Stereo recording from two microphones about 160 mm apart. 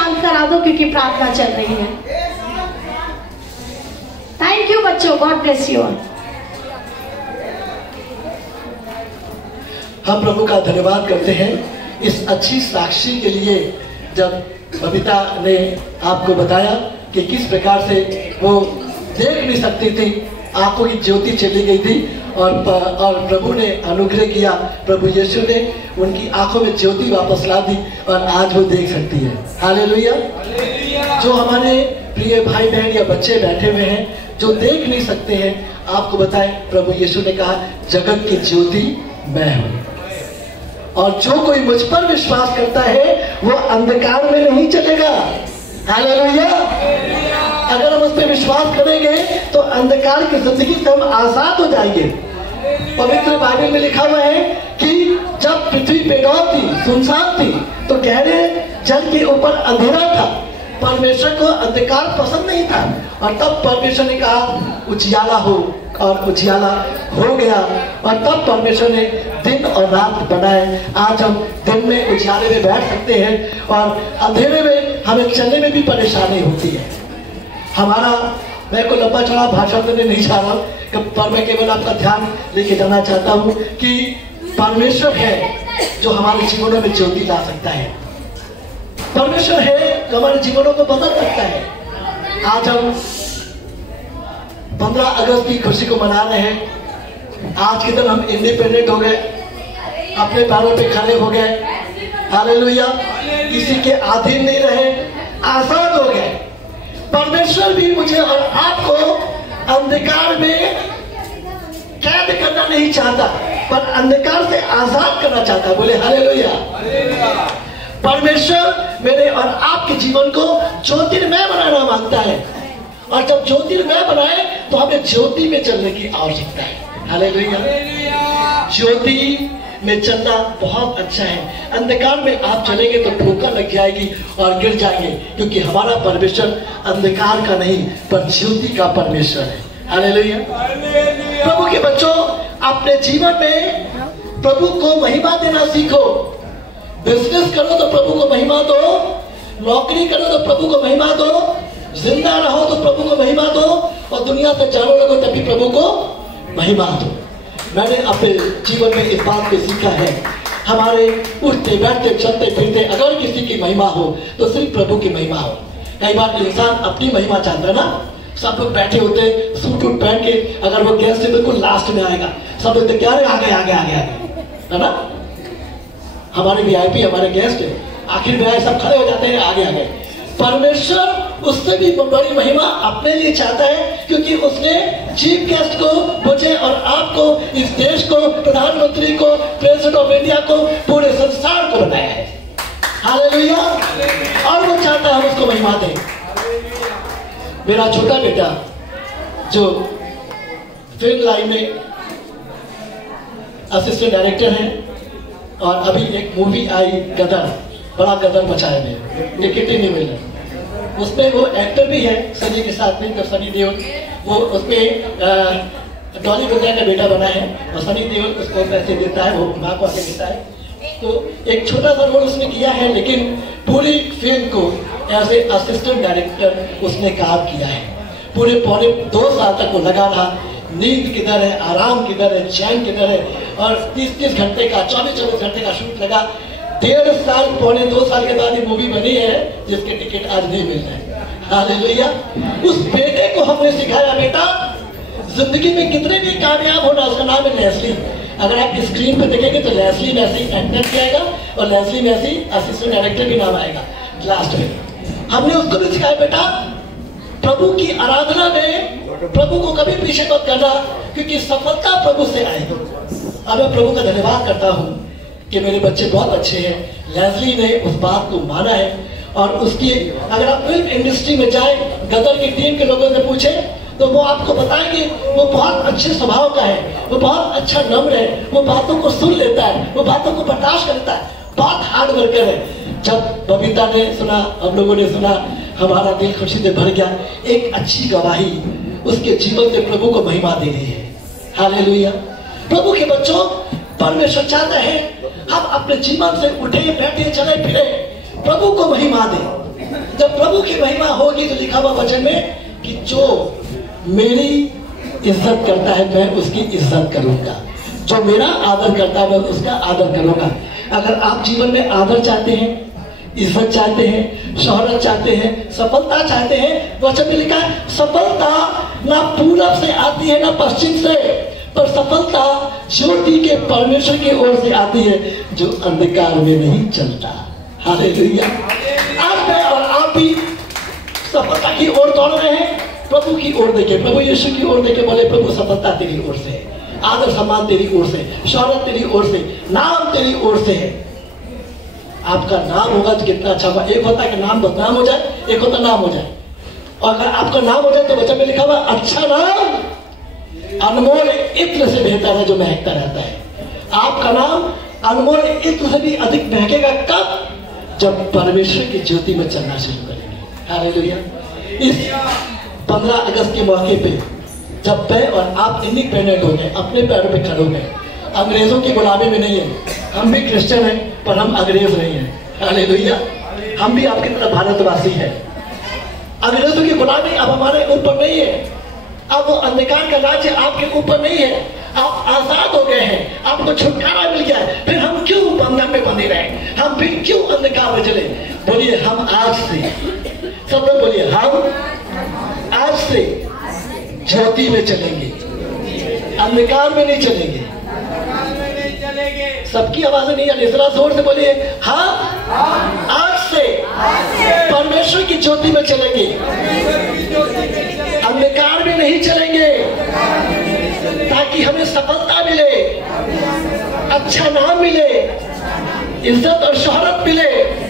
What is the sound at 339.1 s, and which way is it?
A man's voice, 35° left (ahead or behind).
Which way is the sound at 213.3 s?
30° left (ahead or behind).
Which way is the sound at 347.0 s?
35° left (ahead or behind).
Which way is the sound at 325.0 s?
35° left (ahead or behind).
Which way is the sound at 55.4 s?
20° left (ahead or behind).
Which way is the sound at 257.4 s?
35° left (ahead or behind).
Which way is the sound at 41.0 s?
20° left (ahead or behind).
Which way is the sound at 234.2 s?
35° left (ahead or behind).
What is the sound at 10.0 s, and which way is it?
A man's voice, 20° left (ahead or behind).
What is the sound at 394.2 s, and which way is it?
A man's voice, 90° right.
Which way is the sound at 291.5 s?
35° left (ahead or behind).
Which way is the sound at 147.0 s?
30° left (ahead or behind).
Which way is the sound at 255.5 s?
35° left (ahead or behind).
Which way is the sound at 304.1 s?
35° left (ahead or behind).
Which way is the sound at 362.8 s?
35° left (ahead or behind).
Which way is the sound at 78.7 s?
20° left (ahead or behind).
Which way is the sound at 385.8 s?
75° right (ahead or behind).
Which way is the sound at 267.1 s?
35° left (ahead or behind).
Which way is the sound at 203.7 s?
35° left (ahead or behind).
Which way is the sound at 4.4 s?
20° left (ahead or behind).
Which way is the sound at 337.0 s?
35° left (ahead or behind).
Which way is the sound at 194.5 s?
35° left (ahead or behind).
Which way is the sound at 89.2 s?
20° left (ahead or behind).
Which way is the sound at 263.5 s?
35° left (ahead or behind).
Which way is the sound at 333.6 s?
35° left (ahead or behind).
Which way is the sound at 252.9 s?
35° left (ahead or behind).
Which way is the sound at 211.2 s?
35° left (ahead or behind).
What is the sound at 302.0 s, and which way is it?
Speech, 35° left (ahead or behind).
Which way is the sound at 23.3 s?
20° left (ahead or behind).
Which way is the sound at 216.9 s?
35° left (ahead or behind).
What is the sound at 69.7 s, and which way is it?
Speech, 20° left (ahead or behind).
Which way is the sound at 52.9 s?
20° left (ahead or behind).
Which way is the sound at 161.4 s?
35° left (ahead or behind).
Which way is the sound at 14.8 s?
20° left (ahead or behind).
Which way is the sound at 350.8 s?
35° left (ahead or behind).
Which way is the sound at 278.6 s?
35° left (ahead or behind).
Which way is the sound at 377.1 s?
45° right (ahead or behind).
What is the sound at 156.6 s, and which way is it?
Speech, 35° left (ahead or behind).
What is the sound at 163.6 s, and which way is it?
Speech, 35° left (ahead or behind).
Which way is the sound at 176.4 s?
35° left (ahead or behind).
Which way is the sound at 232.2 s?
35° left (ahead or behind).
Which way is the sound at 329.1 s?
35° left (ahead or behind).